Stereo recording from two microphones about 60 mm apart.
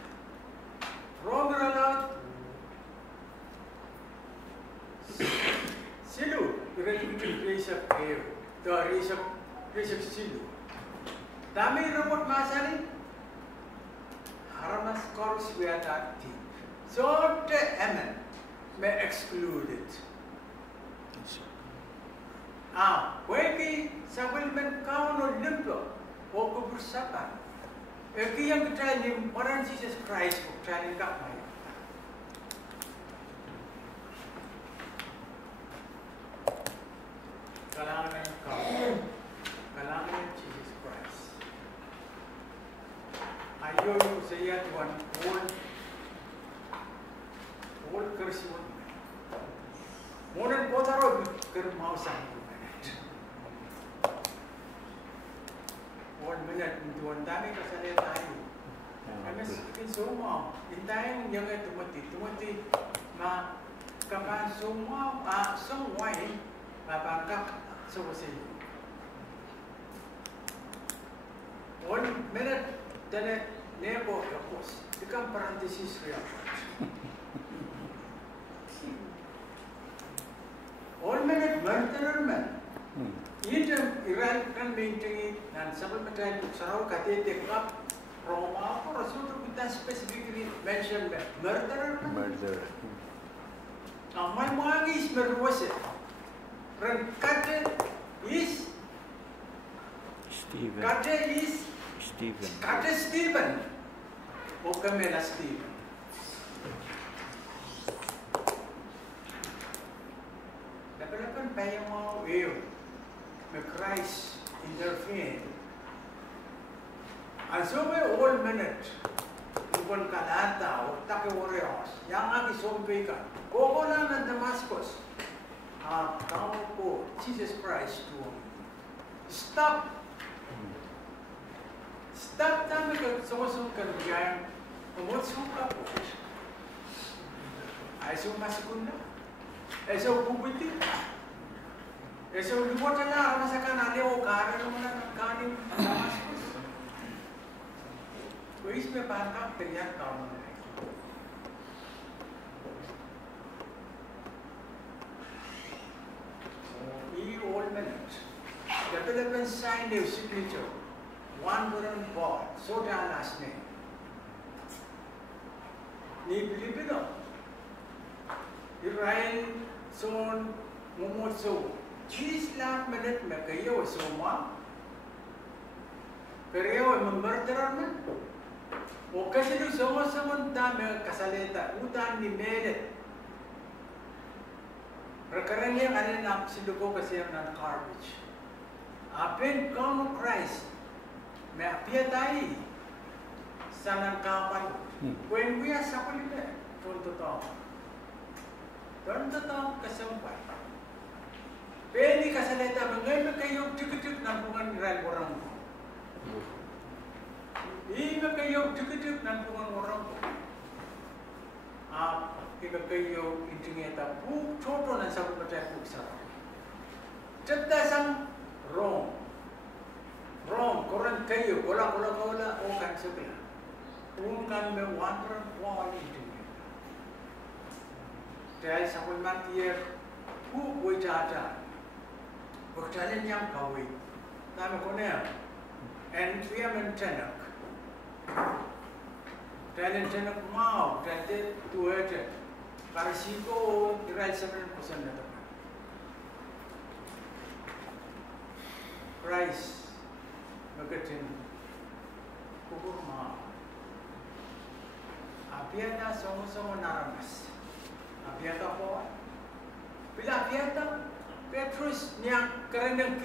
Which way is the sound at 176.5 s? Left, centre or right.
Centre.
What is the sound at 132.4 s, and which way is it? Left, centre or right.
A man's voice, centre.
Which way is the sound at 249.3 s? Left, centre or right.
Centre.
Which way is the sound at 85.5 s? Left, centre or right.
Centre.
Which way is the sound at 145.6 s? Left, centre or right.
Right.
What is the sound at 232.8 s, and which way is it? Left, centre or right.
A man's voice, centre.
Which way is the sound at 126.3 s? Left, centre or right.
Right.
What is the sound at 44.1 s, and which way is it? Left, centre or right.
Chop, centre.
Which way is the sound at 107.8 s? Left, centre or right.
Right.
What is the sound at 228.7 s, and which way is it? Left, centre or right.
A man's voice, centre.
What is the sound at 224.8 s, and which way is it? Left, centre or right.
A man's voice, centre.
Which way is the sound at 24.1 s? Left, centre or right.
Centre.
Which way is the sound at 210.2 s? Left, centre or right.
Left.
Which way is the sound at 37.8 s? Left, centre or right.
Centre.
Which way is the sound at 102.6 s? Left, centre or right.
Centre.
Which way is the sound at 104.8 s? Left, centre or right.
Centre.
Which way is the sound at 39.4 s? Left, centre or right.
Centre.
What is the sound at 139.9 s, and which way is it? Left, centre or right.
A man's voice, centre.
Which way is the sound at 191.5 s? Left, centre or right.
Centre.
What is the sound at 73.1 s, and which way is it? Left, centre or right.
A man's voice, centre.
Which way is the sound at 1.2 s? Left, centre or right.
Centre.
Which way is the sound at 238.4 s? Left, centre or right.
Left.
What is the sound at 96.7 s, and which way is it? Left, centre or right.
A man's voice, centre.